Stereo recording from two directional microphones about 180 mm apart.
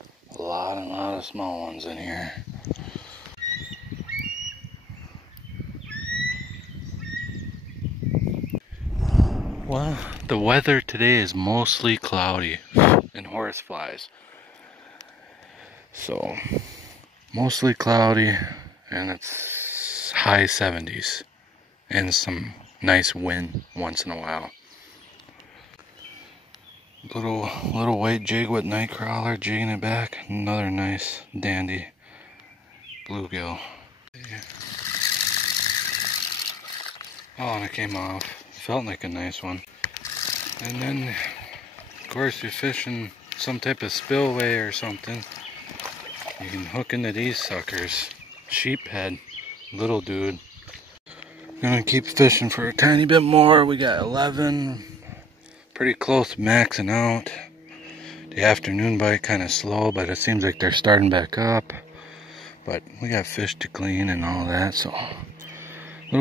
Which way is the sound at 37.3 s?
5° left (ahead or behind).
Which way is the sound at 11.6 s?
Centre (ahead or behind).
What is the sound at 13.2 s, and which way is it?
Speech, 10° right (ahead or behind).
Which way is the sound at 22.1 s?
Centre (ahead or behind).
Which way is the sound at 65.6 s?
10° right (ahead or behind).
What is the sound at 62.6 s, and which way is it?
A man's voice, 15° left (ahead or behind).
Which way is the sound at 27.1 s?
5° left (ahead or behind).